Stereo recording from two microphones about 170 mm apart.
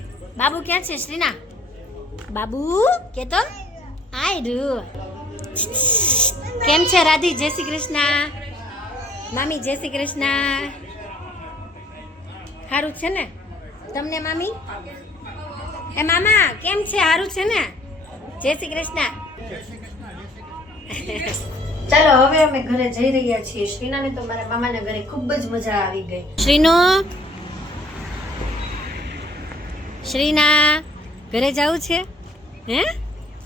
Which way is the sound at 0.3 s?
10° left (ahead or behind).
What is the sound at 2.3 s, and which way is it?
A woman's voice, 15° left (ahead or behind).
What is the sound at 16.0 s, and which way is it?
A woman's voice, 15° left (ahead or behind).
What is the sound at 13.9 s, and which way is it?
A woman's voice, 20° left (ahead or behind).